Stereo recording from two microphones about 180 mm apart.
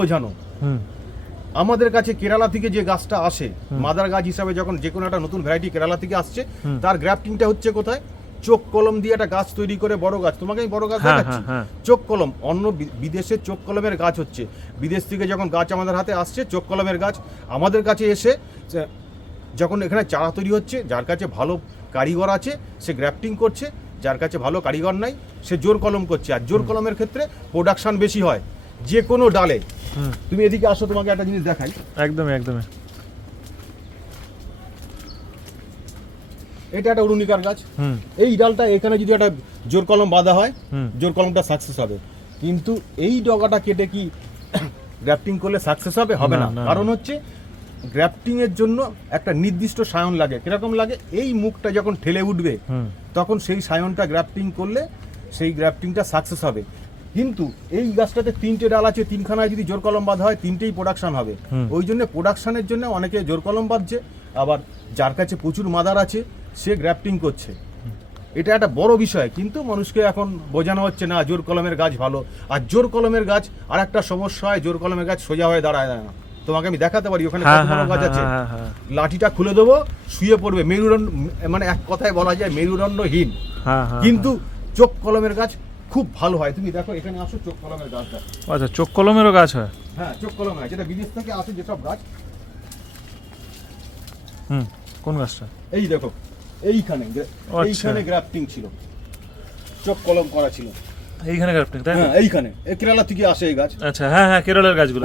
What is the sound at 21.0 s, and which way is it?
A man's voice, centre (ahead or behind).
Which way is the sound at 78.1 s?
5° left (ahead or behind).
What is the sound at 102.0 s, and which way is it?
Speech, 55° left (ahead or behind).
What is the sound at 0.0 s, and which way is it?
A man's voice, 10° right (ahead or behind).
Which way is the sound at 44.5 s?
20° right (ahead or behind).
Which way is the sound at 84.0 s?
15° right (ahead or behind).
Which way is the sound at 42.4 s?
30° right (ahead or behind).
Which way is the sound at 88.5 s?
5° left (ahead or behind).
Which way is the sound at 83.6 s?
15° left (ahead or behind).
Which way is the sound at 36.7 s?
20° right (ahead or behind).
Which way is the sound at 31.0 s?
45° right (ahead or behind).